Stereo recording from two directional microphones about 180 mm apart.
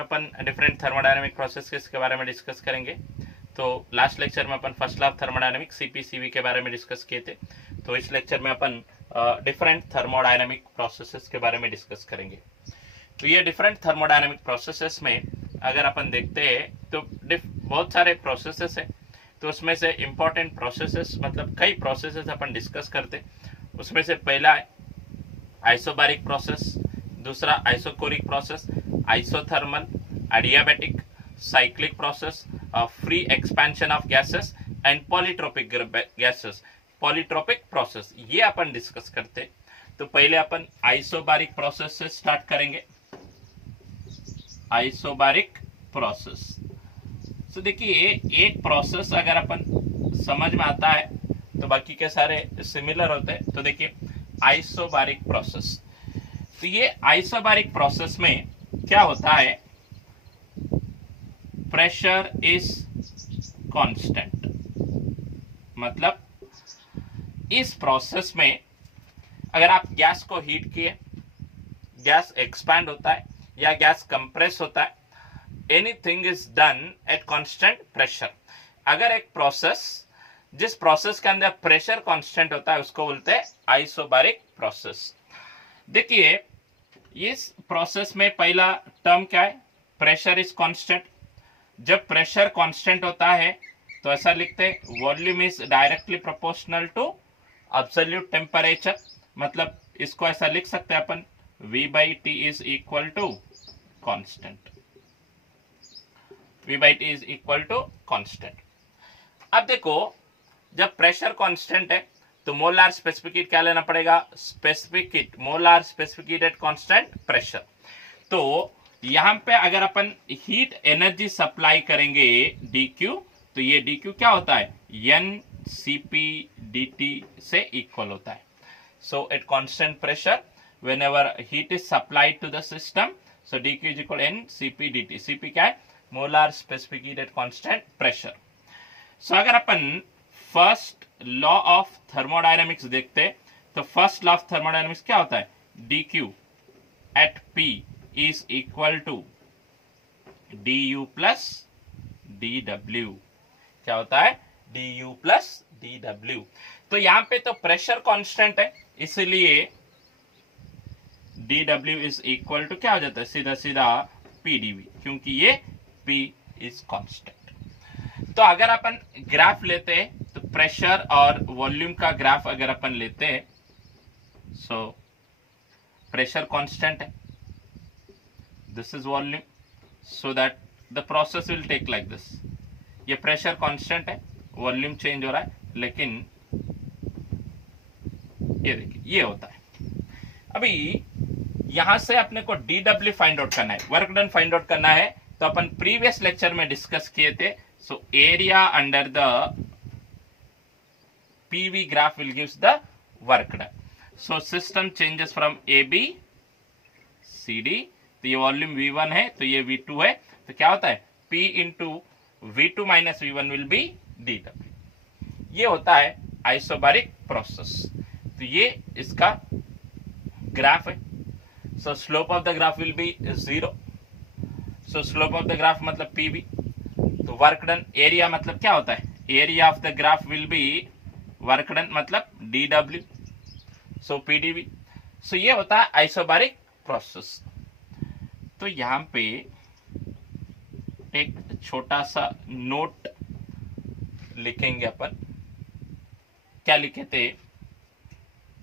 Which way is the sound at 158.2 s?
20° left (ahead or behind).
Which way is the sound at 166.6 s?
15° left (ahead or behind).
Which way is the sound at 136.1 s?
15° left (ahead or behind).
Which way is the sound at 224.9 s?
15° left (ahead or behind).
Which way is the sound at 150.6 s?
10° left (ahead or behind).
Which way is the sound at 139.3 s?
15° left (ahead or behind).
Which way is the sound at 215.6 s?
15° left (ahead or behind).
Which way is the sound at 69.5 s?
15° left (ahead or behind).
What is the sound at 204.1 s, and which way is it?
Speech, 10° left (ahead or behind).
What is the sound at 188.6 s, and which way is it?
Speech, 10° left (ahead or behind).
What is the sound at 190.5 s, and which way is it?
Speech, 10° left (ahead or behind).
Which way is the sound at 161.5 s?
15° left (ahead or behind).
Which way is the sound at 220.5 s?
15° left (ahead or behind).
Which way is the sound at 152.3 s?
10° left (ahead or behind).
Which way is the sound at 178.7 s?
10° left (ahead or behind).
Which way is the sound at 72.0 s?
15° left (ahead or behind).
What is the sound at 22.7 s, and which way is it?
A man's voice, 10° left (ahead or behind).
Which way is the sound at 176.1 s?
10° left (ahead or behind).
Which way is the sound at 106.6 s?
15° left (ahead or behind).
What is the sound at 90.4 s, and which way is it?
Speech, 10° left (ahead or behind).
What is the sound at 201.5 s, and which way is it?
Speech, 10° left (ahead or behind).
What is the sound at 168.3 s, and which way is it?
Speech, 15° left (ahead or behind).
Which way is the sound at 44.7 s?
15° left (ahead or behind).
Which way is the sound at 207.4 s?
10° left (ahead or behind).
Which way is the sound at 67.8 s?
15° left (ahead or behind).